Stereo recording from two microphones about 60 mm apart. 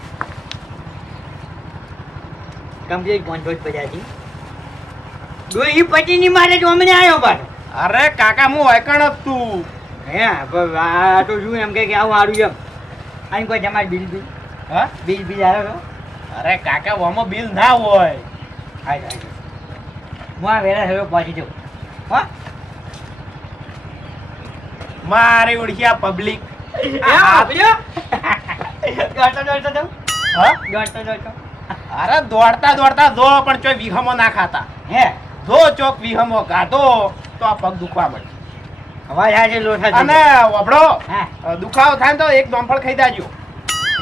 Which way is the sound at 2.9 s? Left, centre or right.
Centre.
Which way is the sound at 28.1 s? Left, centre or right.
Centre.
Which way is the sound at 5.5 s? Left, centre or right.
Centre.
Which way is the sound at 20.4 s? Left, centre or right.
Centre.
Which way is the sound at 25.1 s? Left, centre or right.
Centre.